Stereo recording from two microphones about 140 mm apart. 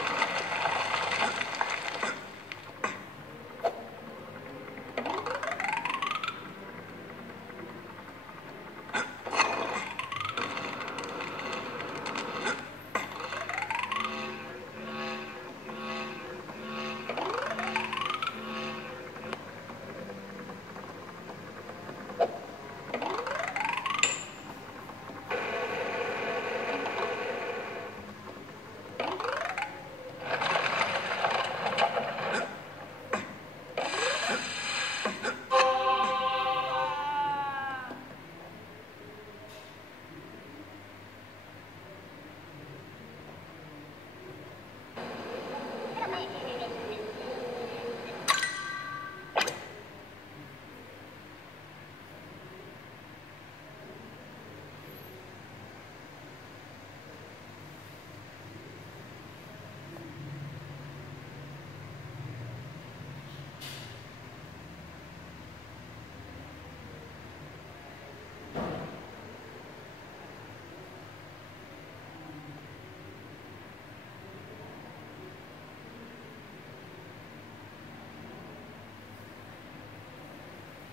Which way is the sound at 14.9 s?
5° right (ahead or behind).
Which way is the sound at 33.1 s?
10° right (ahead or behind).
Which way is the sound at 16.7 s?
10° right (ahead or behind).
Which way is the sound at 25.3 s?
5° right (ahead or behind).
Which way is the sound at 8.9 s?
5° right (ahead or behind).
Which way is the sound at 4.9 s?
5° right (ahead or behind).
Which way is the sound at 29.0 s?
10° right (ahead or behind).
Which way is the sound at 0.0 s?
5° right (ahead or behind).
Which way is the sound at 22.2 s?
10° right (ahead or behind).